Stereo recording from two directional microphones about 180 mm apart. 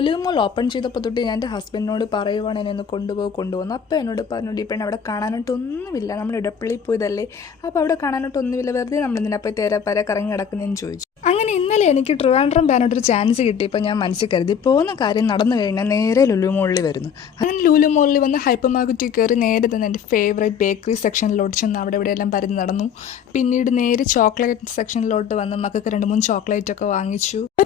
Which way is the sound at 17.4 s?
50° left (ahead or behind).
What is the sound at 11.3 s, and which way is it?
A woman's voice, 40° left (ahead or behind).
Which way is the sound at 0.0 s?
25° left (ahead or behind).